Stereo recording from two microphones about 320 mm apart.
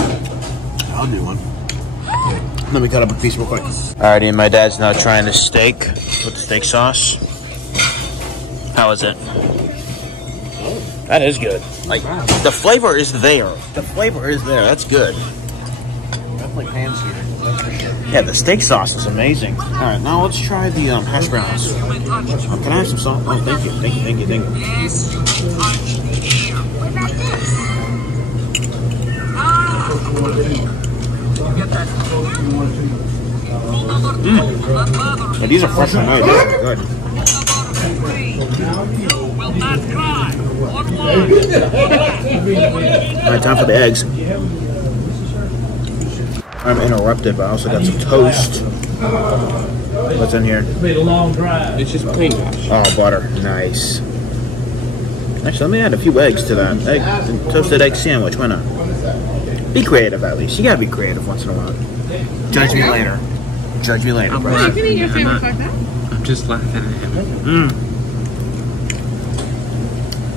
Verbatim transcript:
I'll do one. Let me cut up a piece real quick. Alrighty, and my dad's now trying the steak with the steak sauce. How is it? That is good. Like, the flavor is there. The flavor is there. That's good. Definitely pan-seared. That's for sure. Yeah, the steak sauce is amazing. All right, now let's try the um, hash browns. Oh, can I have some salt? Oh, thank you. Thank you, thank you, thank you. What about this? Mm. Yeah, these are fresh and nice. Good. Alright, time for the eggs. I'm interrupted, but I also got some toast. What's in here? It's been a long drive. It's just plain hash. Oh, butter. Nice. Actually, let me add a few eggs to that. Egg, toasted egg sandwich. Why not? Be creative, at least. You gotta be creative once in a while. Judge me later. Judge me later, bro. You can eat your sandwich like that? I'm just laughing at him. Mm.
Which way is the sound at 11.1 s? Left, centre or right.
Centre.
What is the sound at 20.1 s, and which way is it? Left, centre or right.
Speech, centre.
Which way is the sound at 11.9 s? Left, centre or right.
Centre.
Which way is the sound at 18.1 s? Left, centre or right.
Centre.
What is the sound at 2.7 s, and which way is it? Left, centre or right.
Speech, centre.